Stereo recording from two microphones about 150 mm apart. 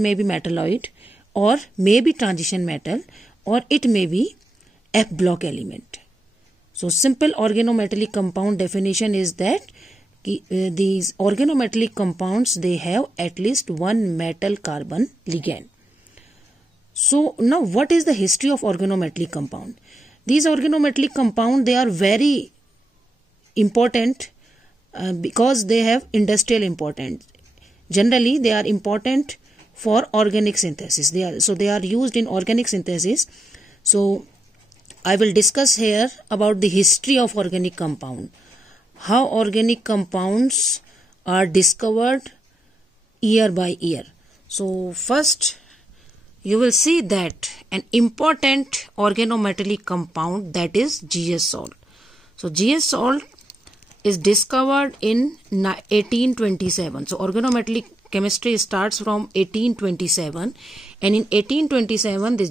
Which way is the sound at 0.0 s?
Centre (ahead or behind).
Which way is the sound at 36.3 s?
55° left (ahead or behind).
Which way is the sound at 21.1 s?
Centre (ahead or behind).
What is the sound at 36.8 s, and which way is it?
Speech, centre (ahead or behind).